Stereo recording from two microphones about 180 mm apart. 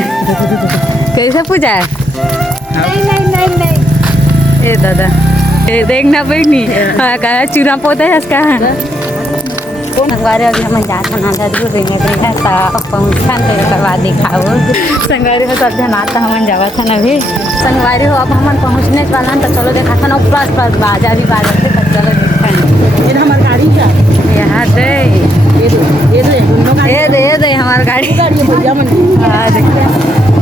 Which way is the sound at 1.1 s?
20° left (ahead or behind).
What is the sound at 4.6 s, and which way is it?
Speech, 10° left (ahead or behind).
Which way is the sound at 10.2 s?
5° left (ahead or behind).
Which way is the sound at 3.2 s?
5° right (ahead or behind).